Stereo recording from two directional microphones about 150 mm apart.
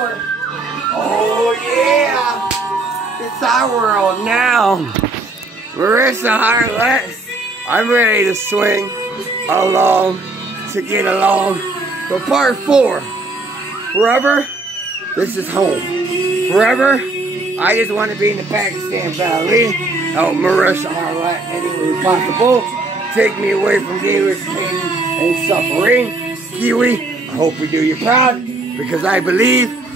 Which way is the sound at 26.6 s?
10° right (ahead or behind).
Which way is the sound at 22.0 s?
20° right (ahead or behind).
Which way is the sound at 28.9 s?
10° right (ahead or behind).